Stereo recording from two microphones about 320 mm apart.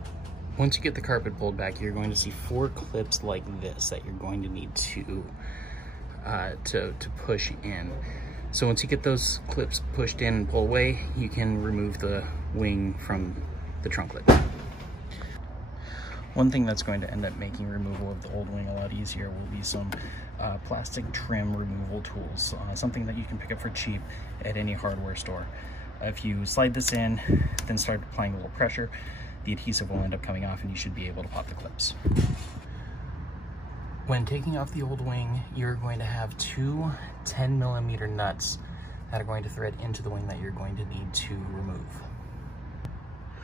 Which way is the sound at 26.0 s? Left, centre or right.
Centre.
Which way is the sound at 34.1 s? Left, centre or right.
Centre.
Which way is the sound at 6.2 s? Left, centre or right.
Centre.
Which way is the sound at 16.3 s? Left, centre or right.
Centre.